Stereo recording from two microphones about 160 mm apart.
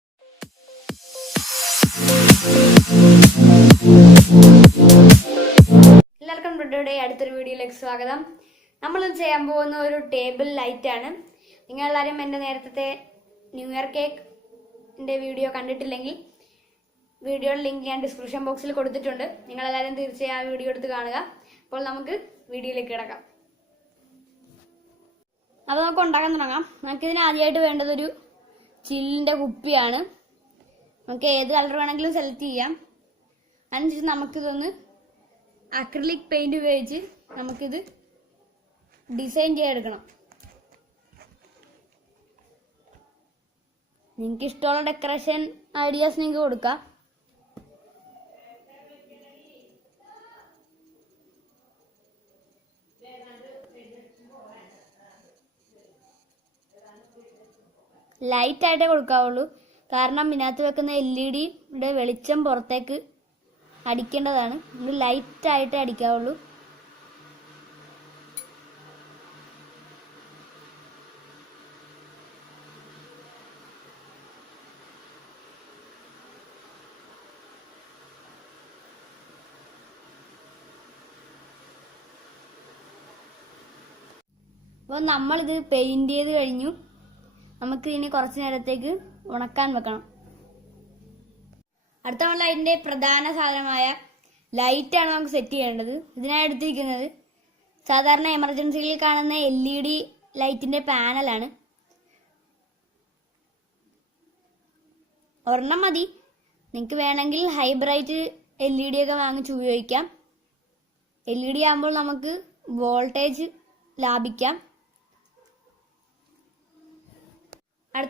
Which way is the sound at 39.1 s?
55° right (ahead or behind).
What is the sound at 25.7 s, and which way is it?
A woman's voice, 45° right (ahead or behind).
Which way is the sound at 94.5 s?
45° right (ahead or behind).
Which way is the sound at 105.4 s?
45° right (ahead or behind).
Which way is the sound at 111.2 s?
45° right (ahead or behind).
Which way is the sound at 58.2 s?
45° right (ahead or behind).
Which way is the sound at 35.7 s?
65° right (ahead or behind).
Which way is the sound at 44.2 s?
40° right (ahead or behind).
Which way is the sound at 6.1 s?
Centre (ahead or behind).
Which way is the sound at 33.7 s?
50° right (ahead or behind).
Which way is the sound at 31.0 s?
45° right (ahead or behind).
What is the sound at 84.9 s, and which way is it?
A woman's voice, 45° right (ahead or behind).